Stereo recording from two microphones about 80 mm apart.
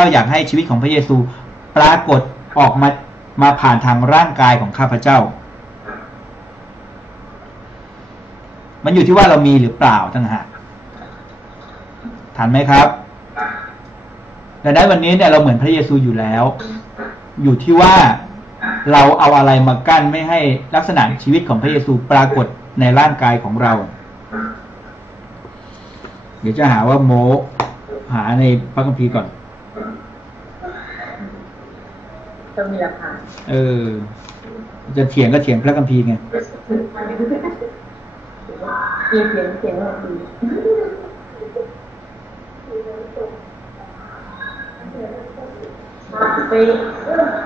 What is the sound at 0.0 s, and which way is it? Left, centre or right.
A man's voice, centre.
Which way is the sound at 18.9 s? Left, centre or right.
Centre.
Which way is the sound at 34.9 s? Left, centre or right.
Centre.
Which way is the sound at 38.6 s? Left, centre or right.
Centre.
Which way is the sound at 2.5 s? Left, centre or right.
Left.